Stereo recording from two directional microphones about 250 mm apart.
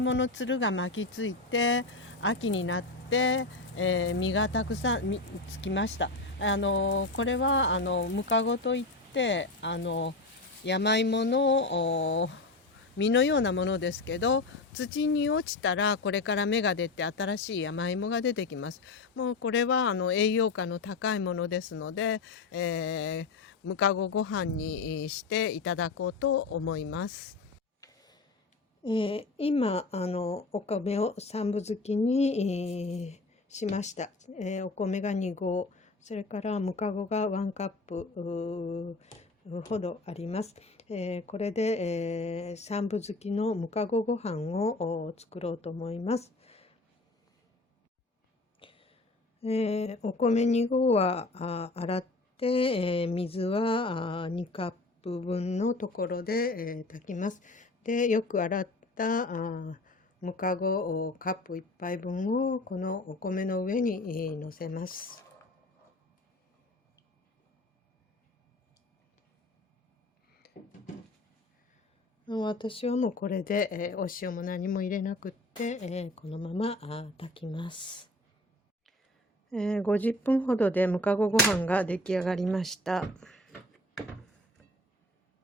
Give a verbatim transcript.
芋のつるが巻きついて秋になって、えー、実がたくさんつきました。あのこれはあのムカゴといってあの山芋の実のようなものですけど、土に落ちたらこれから芽が出て新しい山芋が出てきます。もうこれはあの栄養価の高いものですので、えー、ムカゴご飯にしていただこうと思います。えー、今あのお米を三分づきに、えー、しました。えー、お米がに合、それからムカゴがワンカップほどあります。えー、これで、えー、三分づきのムカゴご飯を作ろうと思います。えー、お米に合はあ洗って、えー、水はにカップ分のところで、えー、炊きます。でよく洗ったあムカゴカップいっぱいぶんをこのお米の上にのせます。私はもうこれで、えー、お塩も何も入れなくって、えー、このままあ炊きます。えー、ごじゅっぷんほどでムカゴご飯が出来上がりました。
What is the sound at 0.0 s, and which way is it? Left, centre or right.
Speech, left.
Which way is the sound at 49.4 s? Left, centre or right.
Left.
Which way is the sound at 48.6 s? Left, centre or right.
Left.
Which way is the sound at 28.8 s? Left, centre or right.
Centre.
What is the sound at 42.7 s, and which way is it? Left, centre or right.
Speech, left.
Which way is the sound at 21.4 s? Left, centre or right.
Left.